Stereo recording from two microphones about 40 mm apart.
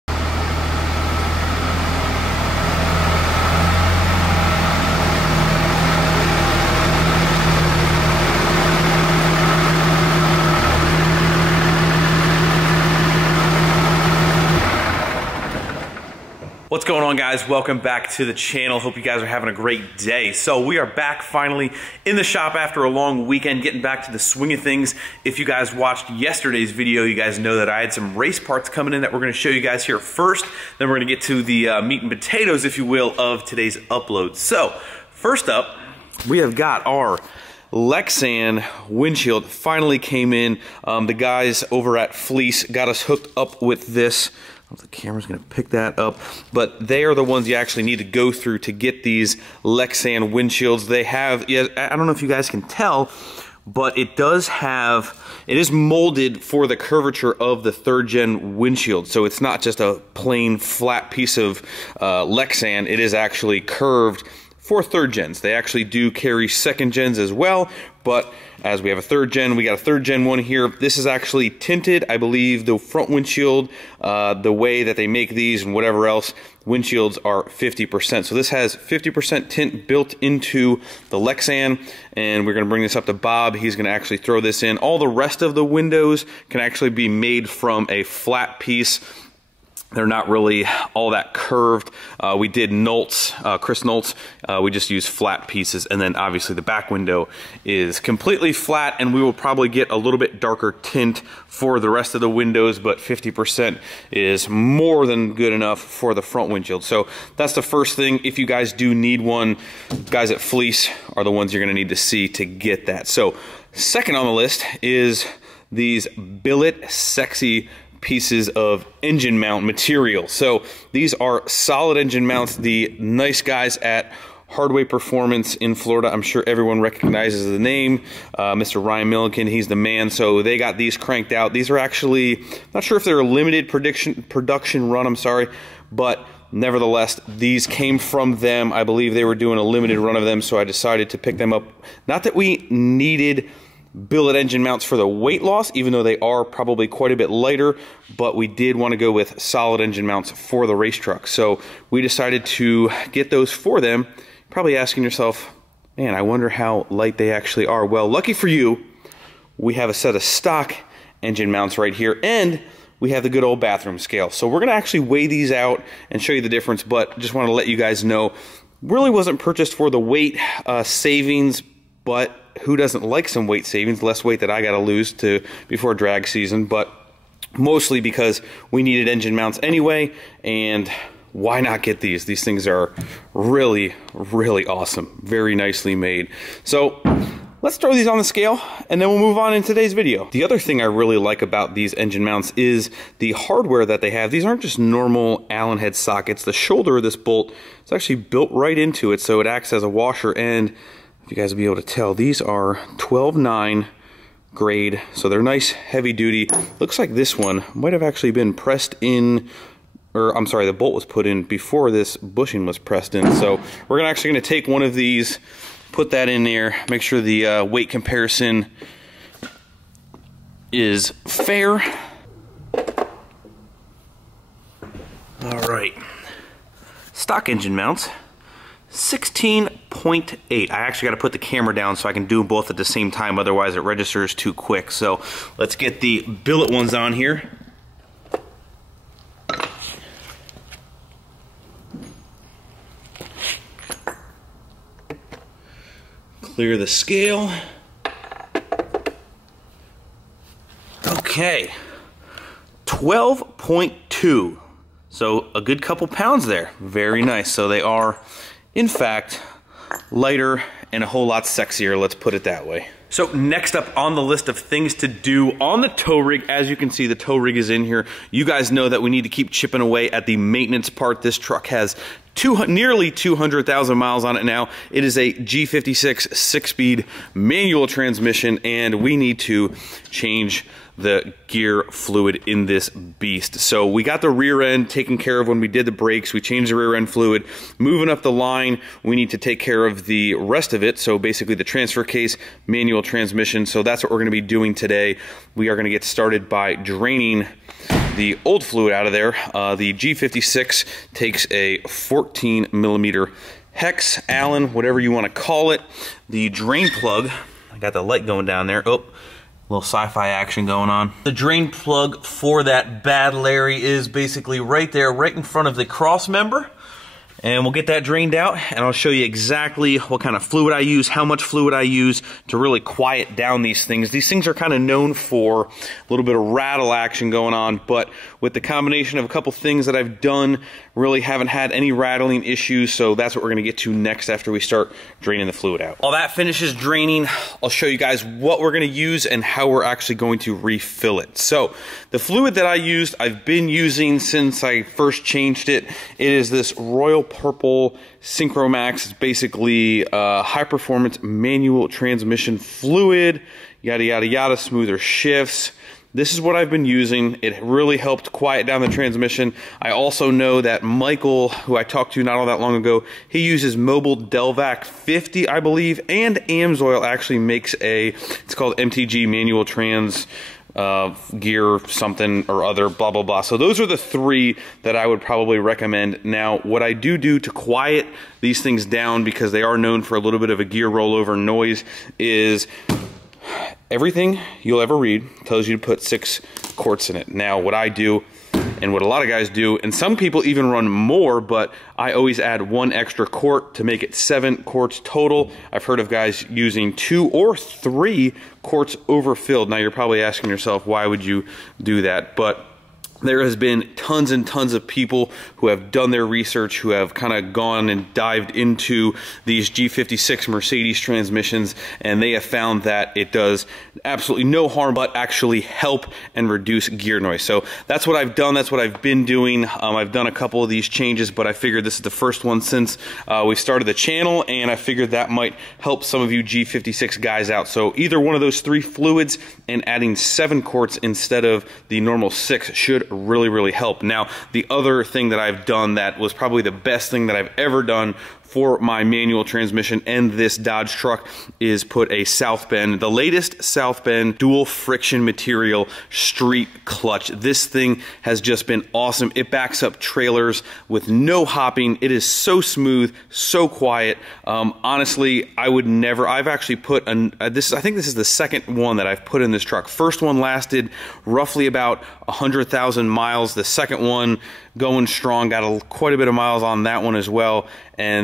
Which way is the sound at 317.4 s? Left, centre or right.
Centre.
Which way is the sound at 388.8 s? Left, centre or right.
Centre.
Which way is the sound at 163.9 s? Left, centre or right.
Centre.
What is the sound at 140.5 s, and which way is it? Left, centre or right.
Speech, centre.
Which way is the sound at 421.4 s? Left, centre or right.
Centre.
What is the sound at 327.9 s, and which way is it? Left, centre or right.
Speech, centre.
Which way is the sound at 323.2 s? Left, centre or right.
Left.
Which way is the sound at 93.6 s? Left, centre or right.
Centre.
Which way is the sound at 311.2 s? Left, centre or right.
Centre.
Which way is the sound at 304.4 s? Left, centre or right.
Centre.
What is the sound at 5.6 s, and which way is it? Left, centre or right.
Vehicle, centre.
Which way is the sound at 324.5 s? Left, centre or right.
Centre.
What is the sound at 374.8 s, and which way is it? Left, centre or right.
Speech, centre.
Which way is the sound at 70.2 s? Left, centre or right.
Centre.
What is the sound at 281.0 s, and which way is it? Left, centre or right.
Speech, centre.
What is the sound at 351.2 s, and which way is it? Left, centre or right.
Speech, centre.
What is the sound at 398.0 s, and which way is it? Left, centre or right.
Speech, centre.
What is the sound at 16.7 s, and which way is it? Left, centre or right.
A man's voice, centre.